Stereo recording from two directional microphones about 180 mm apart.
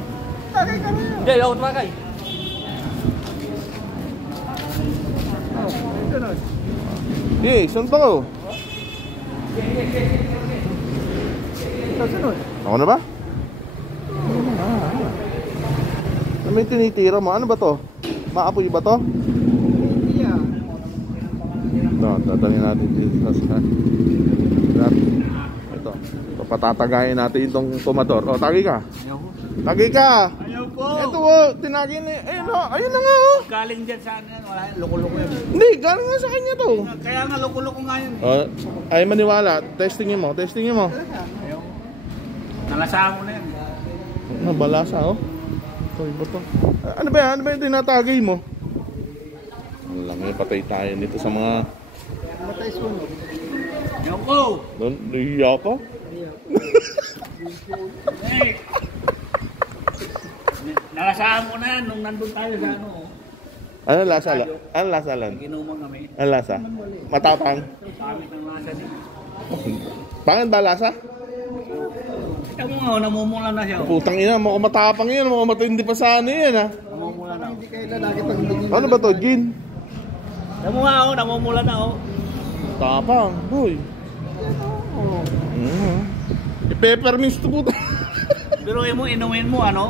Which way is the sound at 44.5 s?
25° right (ahead or behind).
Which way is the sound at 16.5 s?
20° right (ahead or behind).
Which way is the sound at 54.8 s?
35° right (ahead or behind).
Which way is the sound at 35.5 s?
25° right (ahead or behind).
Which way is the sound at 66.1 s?
40° right (ahead or behind).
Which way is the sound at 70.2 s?
35° right (ahead or behind).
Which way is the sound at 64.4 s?
45° right (ahead or behind).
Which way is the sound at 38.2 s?
30° right (ahead or behind).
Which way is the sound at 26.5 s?
15° right (ahead or behind).